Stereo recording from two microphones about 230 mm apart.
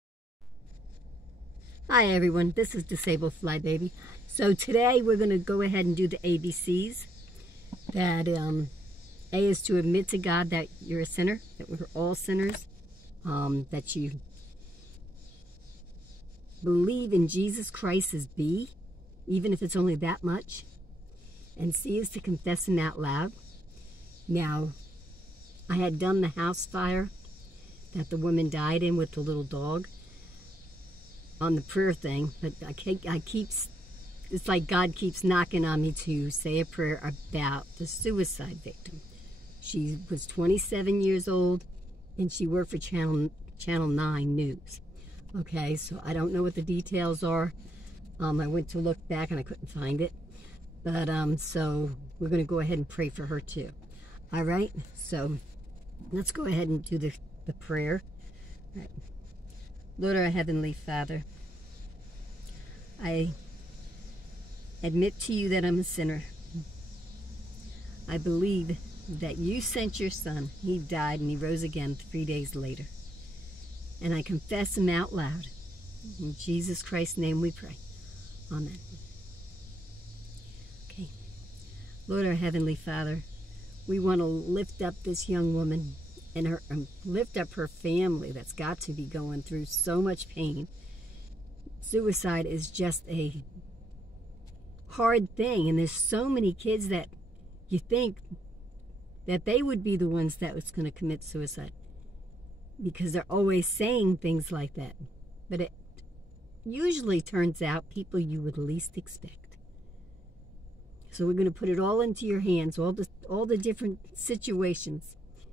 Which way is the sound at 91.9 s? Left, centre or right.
Centre.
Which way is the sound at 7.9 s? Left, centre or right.
Centre.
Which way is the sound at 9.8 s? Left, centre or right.
Centre.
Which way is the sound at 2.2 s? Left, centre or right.
Centre.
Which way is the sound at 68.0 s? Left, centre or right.
Centre.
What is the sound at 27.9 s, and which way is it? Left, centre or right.
Speech, centre.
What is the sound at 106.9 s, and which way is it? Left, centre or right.
Speech, centre.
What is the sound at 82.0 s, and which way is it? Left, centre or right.
Speech, centre.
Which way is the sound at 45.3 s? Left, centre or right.
Centre.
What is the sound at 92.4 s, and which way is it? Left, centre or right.
Speech, centre.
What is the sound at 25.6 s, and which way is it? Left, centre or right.
Speech, centre.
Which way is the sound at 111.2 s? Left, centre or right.
Centre.